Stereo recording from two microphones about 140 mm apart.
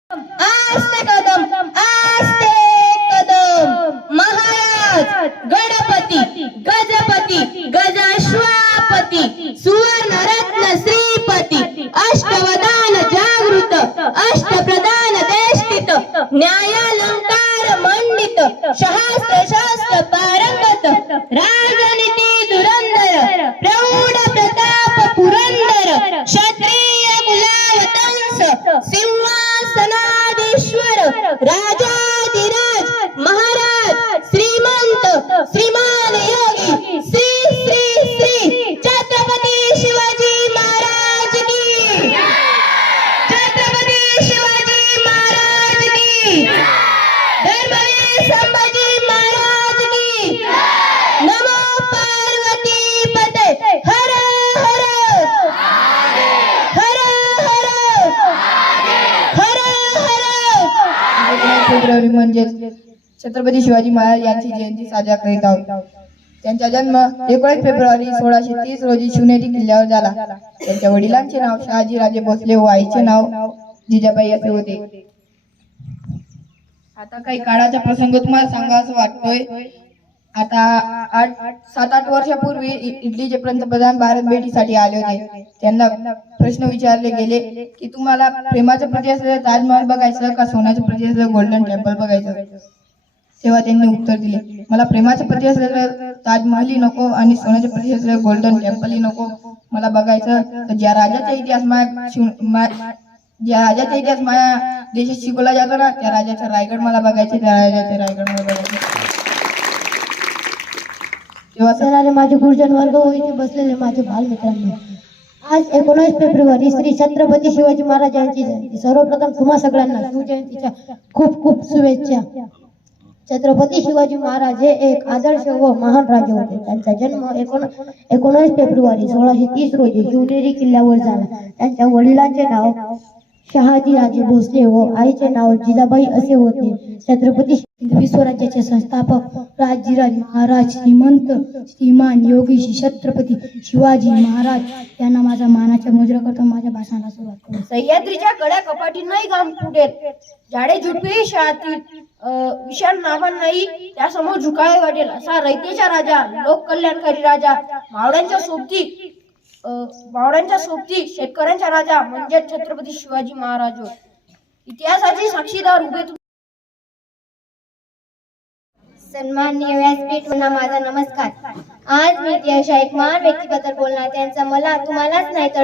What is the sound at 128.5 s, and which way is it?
Speech, 40° left (ahead or behind).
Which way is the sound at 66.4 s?
40° left (ahead or behind).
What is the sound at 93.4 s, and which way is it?
A man's voice, 50° left (ahead or behind).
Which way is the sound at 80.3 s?
55° right (ahead or behind).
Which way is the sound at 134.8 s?
35° left (ahead or behind).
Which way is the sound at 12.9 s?
25° left (ahead or behind).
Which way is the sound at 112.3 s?
25° left (ahead or behind).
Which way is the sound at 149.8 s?
35° left (ahead or behind).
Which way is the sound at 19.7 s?
30° left (ahead or behind).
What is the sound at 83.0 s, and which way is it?
Speech, 25° right (ahead or behind).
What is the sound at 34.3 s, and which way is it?
Child singing, 20° left (ahead or behind).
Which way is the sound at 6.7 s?
40° left (ahead or behind).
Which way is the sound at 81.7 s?
30° left (ahead or behind).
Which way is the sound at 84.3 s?
25° left (ahead or behind).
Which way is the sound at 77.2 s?
50° right (ahead or behind).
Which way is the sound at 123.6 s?
35° left (ahead or behind).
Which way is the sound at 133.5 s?
50° left (ahead or behind).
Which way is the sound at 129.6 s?
55° left (ahead or behind).